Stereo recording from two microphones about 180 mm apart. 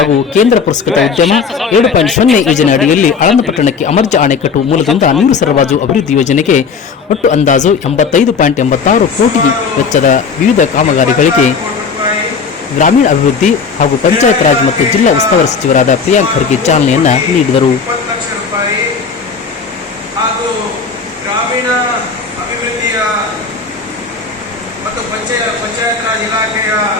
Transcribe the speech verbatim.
ಹಾಗೂ ಕೇಂದ್ರ ಪುರಸ್ಕೃತ ಉದ್ಯಮ ಏಳು ಪಾಯಿಂಟ್ ಸೊನ್ನೆ ಯೋಜನೆ ಅಡಿಯಲ್ಲಿ ಆಳಂದ ಪಟ್ಟಣಕ್ಕೆ ಅಮರ್ಜ ಅಣೆಕಟ್ಟು ಮೂಲದಿಂದ ನೀರು ಸರಬರಾಜು ಅಭಿವೃದ್ಧಿ ಯೋಜನೆಗೆ ಒಟ್ಟು ಅಂದಾಜು ಎಂಬತ್ತೈದು ಪಾಯಿಂಟ್ ಎಂಬತ್ತಾರು ಕೋಟಿ ವೆಚ್ಚದ ವಿವಿಧ ಕಾಮಗಾರಿಗಳಿಗೆ ಗ್ರಾಮೀಣ ಅಭಿವೃದ್ಧಿ ಹಾಗೂ ಪಂಚಾಯತ್ ರಾಜ್ ಮತ್ತು ಜಿಲ್ಲಾ ಉಸ್ತುವಾರಿ ಸಚಿವರಾದ ಪ್ರಿಯಾಂಕ್ ಖರ್ಗೆ ಚಾಲನೆಯನ್ನ ನೀಡಿದರು. ಮತ್ತು ಪಂಚಾಯತ್ ರಾಜ್ ಇಲಾಖೆಯ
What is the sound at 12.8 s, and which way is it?
Speech, 40° left (ahead or behind).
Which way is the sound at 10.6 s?
45° left (ahead or behind).